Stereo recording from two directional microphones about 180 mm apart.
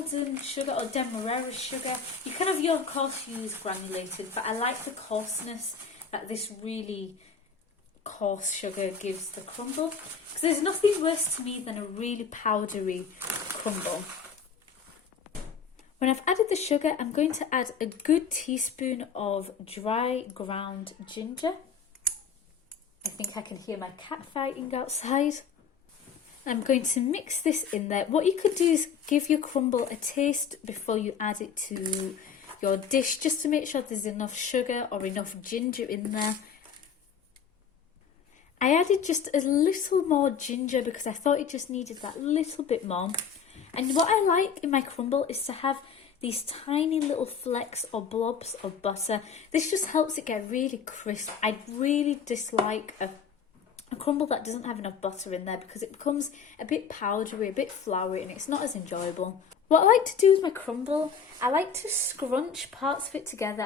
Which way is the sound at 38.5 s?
45° left (ahead or behind).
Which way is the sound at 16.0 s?
40° left (ahead or behind).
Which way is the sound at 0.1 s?
35° left (ahead or behind).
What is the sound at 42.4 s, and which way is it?
Speech, 35° left (ahead or behind).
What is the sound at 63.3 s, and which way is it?
A woman's voice, 15° left (ahead or behind).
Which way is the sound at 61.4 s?
15° right (ahead or behind).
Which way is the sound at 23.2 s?
25° left (ahead or behind).